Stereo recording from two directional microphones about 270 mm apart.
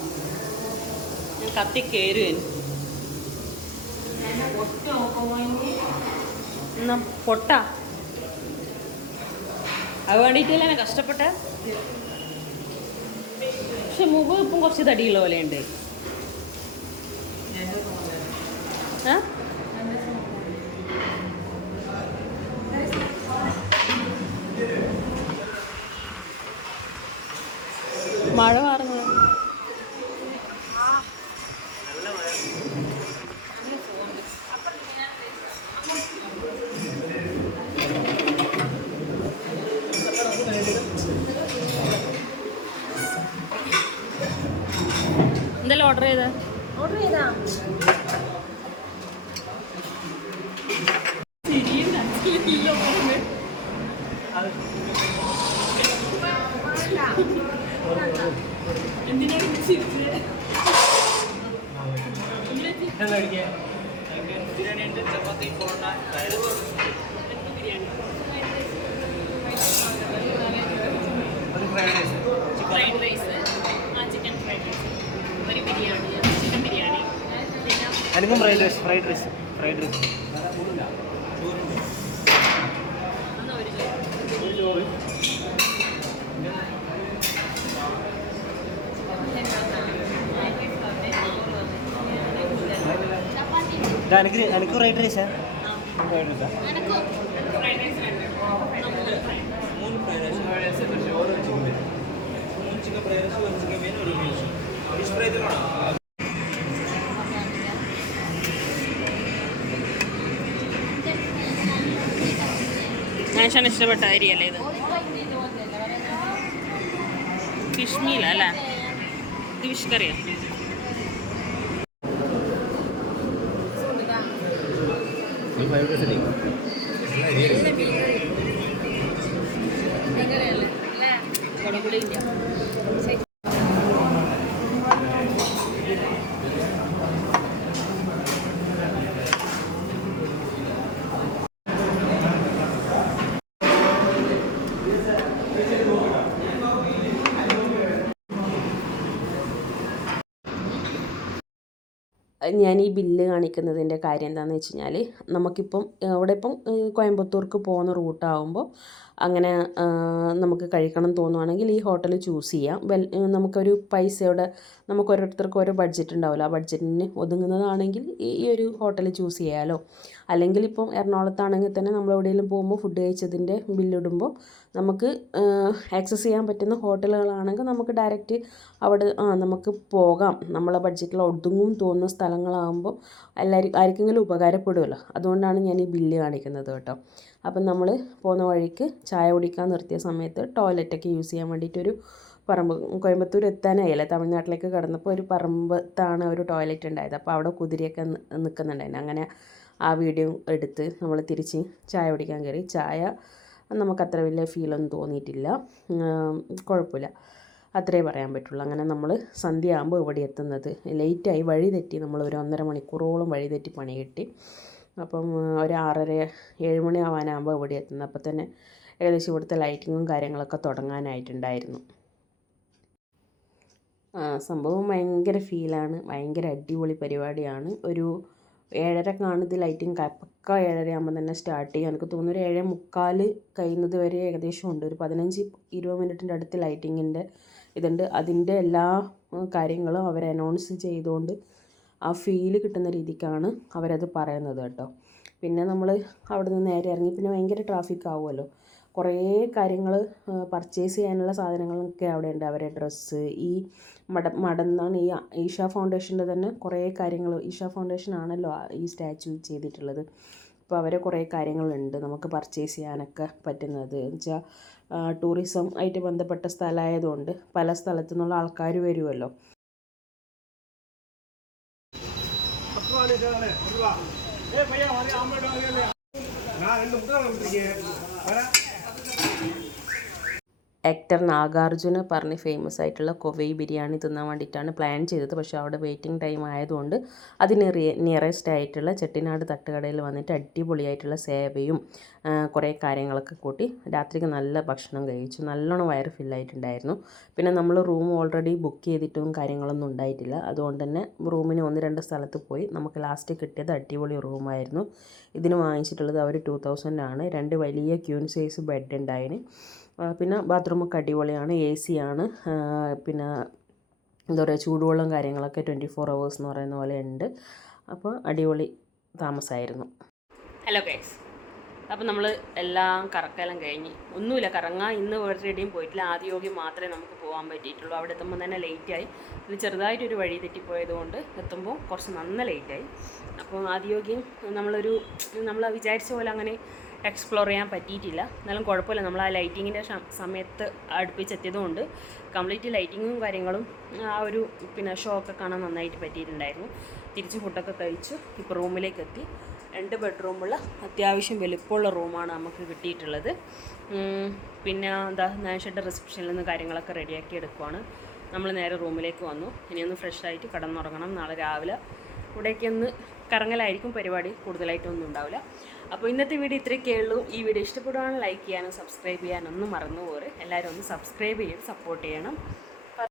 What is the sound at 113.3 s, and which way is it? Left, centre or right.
Speech, centre.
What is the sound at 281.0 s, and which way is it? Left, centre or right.
A woman's voice, centre.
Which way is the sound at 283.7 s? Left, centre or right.
Centre.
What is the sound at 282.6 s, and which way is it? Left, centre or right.
A woman's voice, centre.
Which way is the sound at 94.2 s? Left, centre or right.
Centre.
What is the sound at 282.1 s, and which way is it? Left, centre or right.
Speech, centre.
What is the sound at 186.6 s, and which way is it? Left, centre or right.
A woman's voice, centre.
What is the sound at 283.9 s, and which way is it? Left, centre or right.
A woman's voice, centre.